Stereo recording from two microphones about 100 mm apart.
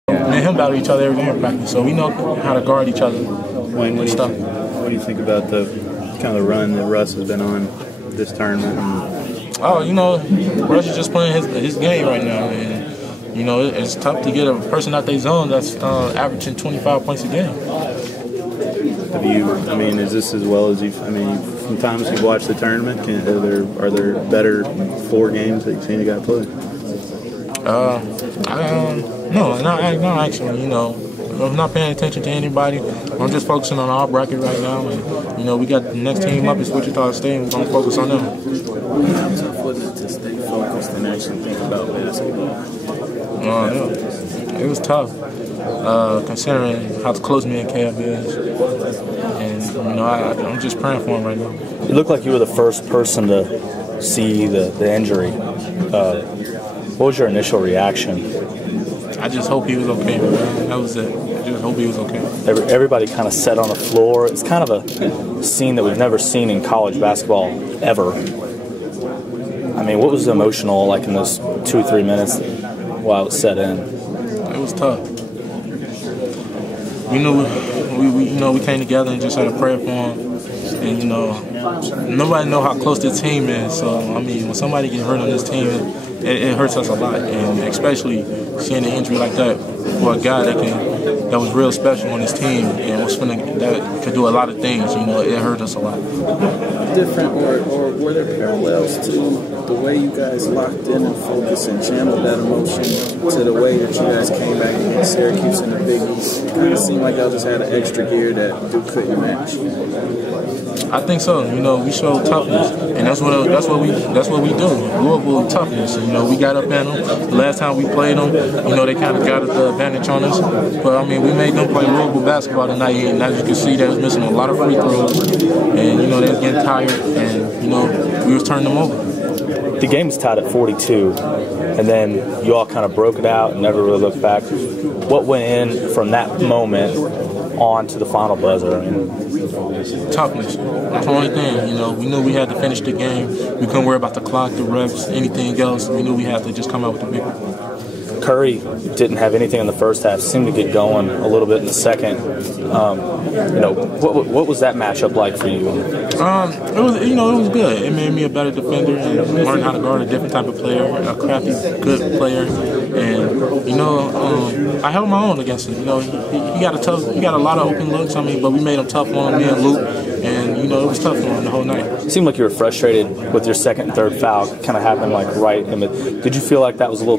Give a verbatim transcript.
Yeah. Me and him battle each other every day in practice, so we know how to guard each other. Wayne, what do you think, what do you think about the kind of the run that Russ has been on this tournament? And oh, you know, Russ is just playing his his game right now, and you know it's tough to get a person out their zone that's uh, averaging twenty-five points a game. Have you? I mean, is this as well as you? I mean, sometimes you watch the tournament. Can, are there are there better four games that you've seen a guy play? Uh, I um, no, not no, actually, you know, I'm not paying attention to anybody. I'm just focusing on our bracket right now, and you know, we got the next team up is Wichita State, and we're gonna focus on them. How tough was it to stay focused and actually think about basketball? Uh, it, it was tough. Uh, considering how close me and Kev is, and you know, I, I'm just praying for him right now. You look like you were the first person to see the, the injury. Uh, what was your initial reaction? I just hope he was okay, man. That was it. I just hope he was okay. Every, everybody kind of sat on the floor. It's kind of a scene that we've never seen in college basketball ever. I mean, what was the emotional like in those two or three minutes while it was set in? It was tough. We knew we, we you know we came together and just had a prayer for him, and you know nobody know how close the team is. So I mean, when somebody gets hurt on this team, it, it hurts us a lot, and especially seeing an injury like that for a guy that can that was real special on his team and was finna, that could do a lot of things. You know, it hurt us a lot. Different, or, or were there parallels to the way you guys locked in and focused and channeled that emotion to the way that you guys came back against Syracuse in the Big East? It kind of seemed like y'all just had an extra gear that Duke couldn't match. I think so. You know, we showed toughness, and that's what that's what we that's what we do. Louisville toughness. You know, we got up at them. The last time we played them, you know, they kind of got the advantage on us. But I mean, we made them play Louisville basketball tonight, and as you can see, they was missing a lot of free throws, and you know, they was getting tired, and you know, we was turning them over. The game was tied at forty-two, and then you all kind of broke it out and never really looked back. What went in from that moment on to the final buzzer? I mean, toughness. That's the only thing. You know, we knew we had to finish the game. We couldn't worry about the clock, the reps, anything else. We knew we had to just come out with the big one. Curry didn't have anything in the first half. Seemed to get going a little bit in the second. Um, you know, what what was that matchup like for you? Um, it was you know it was good. It made me a better defender and learned how to guard a different type of player, a crafty, good player. And you know, um, I held my own against him. You know, he, he got a tough, he got a lot of open looks. I mean, but we made him tough on me and Luke. And you know, it was tough for him the whole night. It seemed like you were frustrated with your second and third foul. Kind of happened like right in the. Did you feel like that was a little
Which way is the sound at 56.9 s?
5° left (ahead or behind).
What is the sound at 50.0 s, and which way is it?
Speech, 5° left (ahead or behind).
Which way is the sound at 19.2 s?
30° left (ahead or behind).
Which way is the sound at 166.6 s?
Centre (ahead or behind).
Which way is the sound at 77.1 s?
10° left (ahead or behind).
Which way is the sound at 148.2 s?
5° left (ahead or behind).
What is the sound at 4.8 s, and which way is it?
Speech, 25° left (ahead or behind).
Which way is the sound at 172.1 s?
5° left (ahead or behind).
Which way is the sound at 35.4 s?
5° left (ahead or behind).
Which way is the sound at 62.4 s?
5° left (ahead or behind).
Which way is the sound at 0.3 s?
Centre (ahead or behind).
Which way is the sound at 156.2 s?
Centre (ahead or behind).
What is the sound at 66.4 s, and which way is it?
A man's voice, 5° left (ahead or behind).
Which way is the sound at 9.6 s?
Centre (ahead or behind).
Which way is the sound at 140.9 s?
Centre (ahead or behind).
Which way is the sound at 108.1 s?
35° left (ahead or behind).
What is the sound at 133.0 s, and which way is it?
A man's voice, 15° left (ahead or behind).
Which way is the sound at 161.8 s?
Centre (ahead or behind).